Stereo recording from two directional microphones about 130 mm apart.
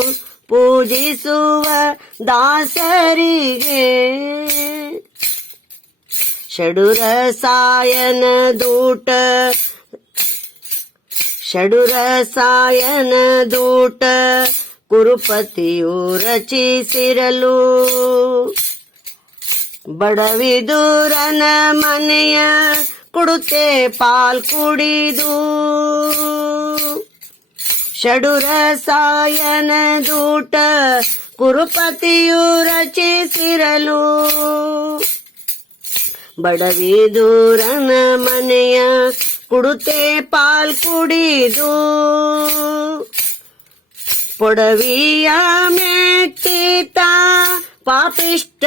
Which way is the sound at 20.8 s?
15° right (ahead or behind).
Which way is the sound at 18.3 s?
15° right (ahead or behind).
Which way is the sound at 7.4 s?
15° right (ahead or behind).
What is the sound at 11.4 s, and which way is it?
Cutlery, 5° right (ahead or behind).